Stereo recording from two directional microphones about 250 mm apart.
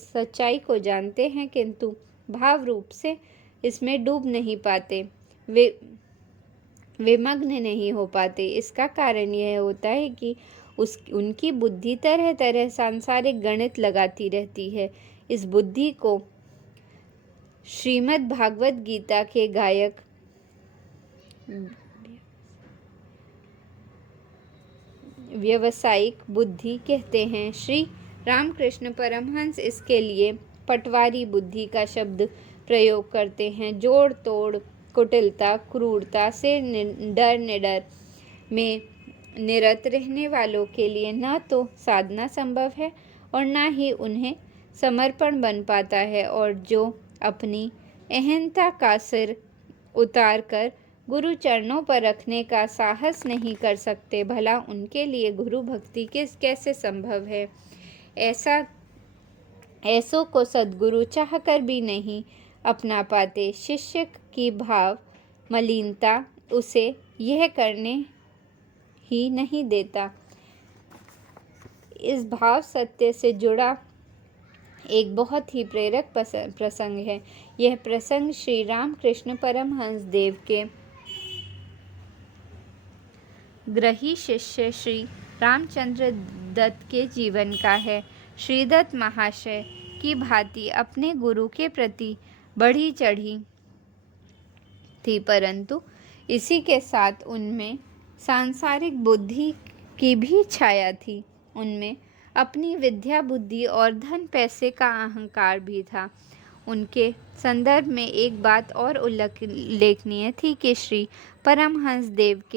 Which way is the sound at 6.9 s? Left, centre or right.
Right.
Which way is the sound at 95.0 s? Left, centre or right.
Right.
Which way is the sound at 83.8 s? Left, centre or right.
Right.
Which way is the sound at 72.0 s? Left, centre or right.
Right.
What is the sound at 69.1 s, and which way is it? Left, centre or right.
A woman's voice, right.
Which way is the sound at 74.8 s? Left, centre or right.
Right.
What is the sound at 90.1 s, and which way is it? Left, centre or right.
A woman's voice, right.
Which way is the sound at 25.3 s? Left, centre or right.
Right.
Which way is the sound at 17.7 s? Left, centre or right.
Right.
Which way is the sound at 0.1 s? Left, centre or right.
Centre.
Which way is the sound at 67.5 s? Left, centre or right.
Right.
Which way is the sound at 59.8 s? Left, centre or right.
Right.